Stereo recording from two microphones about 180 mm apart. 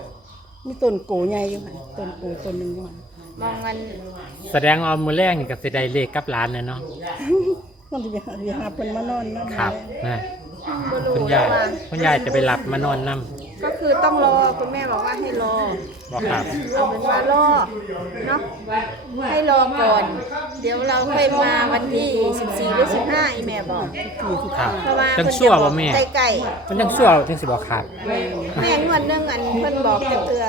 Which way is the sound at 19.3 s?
70° right (ahead or behind).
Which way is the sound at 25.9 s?
70° right (ahead or behind).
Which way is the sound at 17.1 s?
70° right (ahead or behind).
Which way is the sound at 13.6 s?
65° right (ahead or behind).